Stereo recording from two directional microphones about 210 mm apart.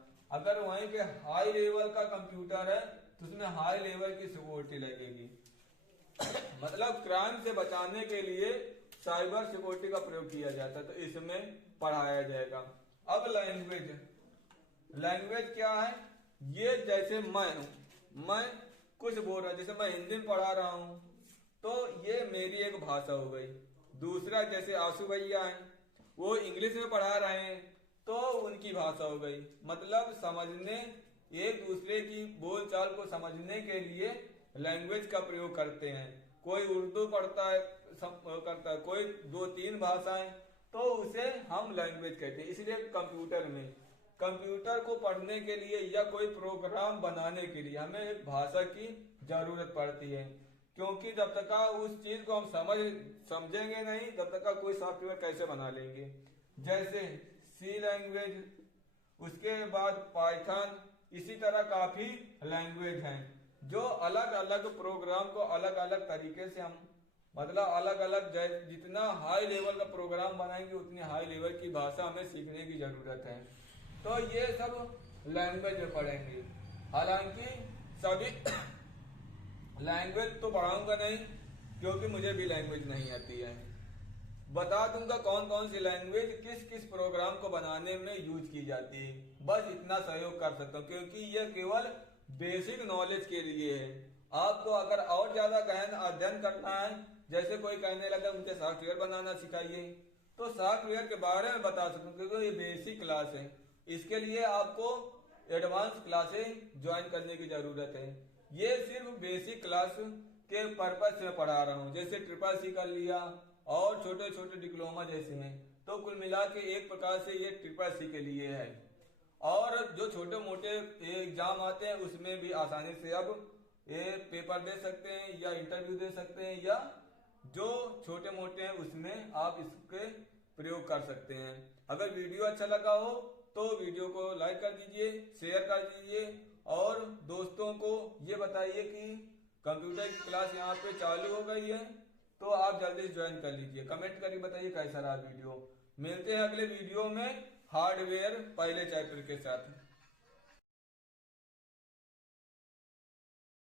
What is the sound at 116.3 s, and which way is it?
Speech, 25° left (ahead or behind).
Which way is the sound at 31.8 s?
25° left (ahead or behind).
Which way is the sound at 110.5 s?
15° left (ahead or behind).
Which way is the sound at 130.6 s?
15° left (ahead or behind).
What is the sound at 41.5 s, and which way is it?
A man's voice, 10° left (ahead or behind).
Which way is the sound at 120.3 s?
25° left (ahead or behind).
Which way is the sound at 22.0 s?
20° left (ahead or behind).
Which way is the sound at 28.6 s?
25° left (ahead or behind).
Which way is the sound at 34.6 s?
25° left (ahead or behind).